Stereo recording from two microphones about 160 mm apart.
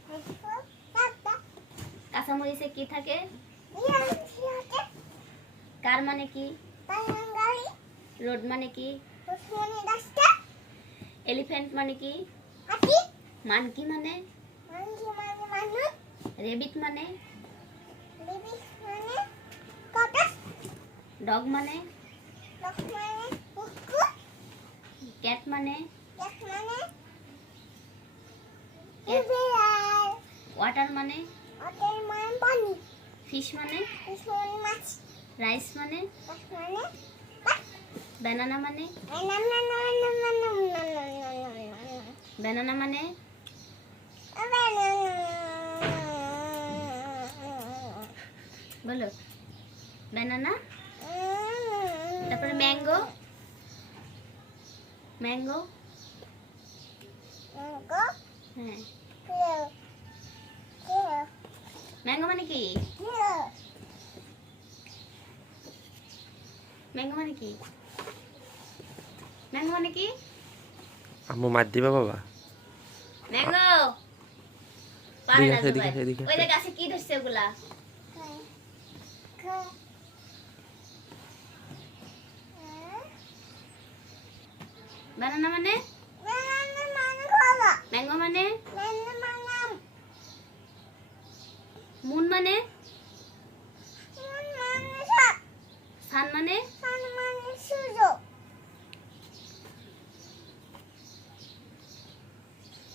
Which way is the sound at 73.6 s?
90° left.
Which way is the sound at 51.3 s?
20° left (ahead or behind).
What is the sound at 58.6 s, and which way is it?
A woman's voice, 90° left.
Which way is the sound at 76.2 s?
90° left.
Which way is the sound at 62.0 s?
90° left.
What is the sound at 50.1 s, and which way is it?
A woman's voice, 90° left.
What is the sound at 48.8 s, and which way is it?
Speech, 55° left (ahead or behind).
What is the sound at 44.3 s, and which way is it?
Babbling, 15° left (ahead or behind).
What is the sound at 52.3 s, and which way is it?
A woman's voice, 90° left.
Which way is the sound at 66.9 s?
90° left.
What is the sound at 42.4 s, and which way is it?
A woman's voice, 90° left.